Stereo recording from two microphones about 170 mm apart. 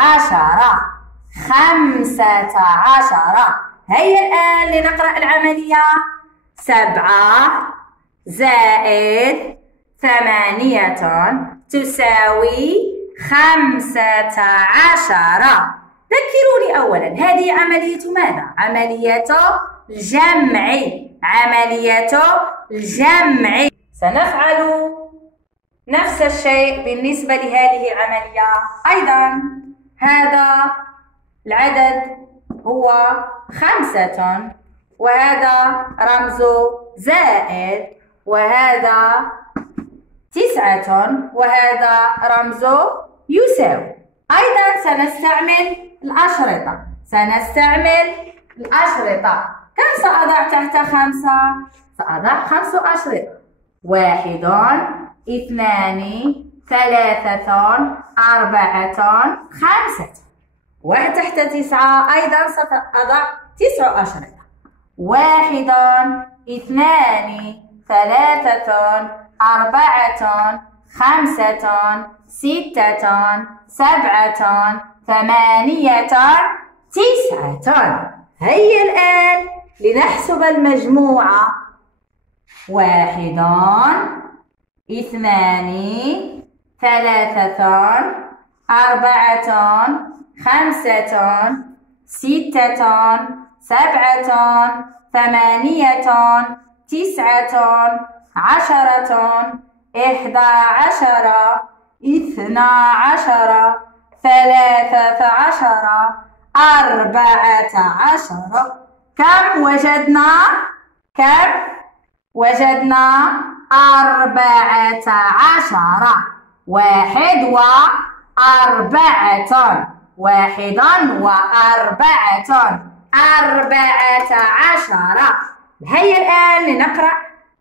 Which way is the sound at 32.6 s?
60° right (ahead or behind).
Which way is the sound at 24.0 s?
40° right (ahead or behind).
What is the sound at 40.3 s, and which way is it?
Speech, 45° right (ahead or behind).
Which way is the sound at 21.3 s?
60° right (ahead or behind).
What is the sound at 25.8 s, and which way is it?
A woman's voice, 50° right (ahead or behind).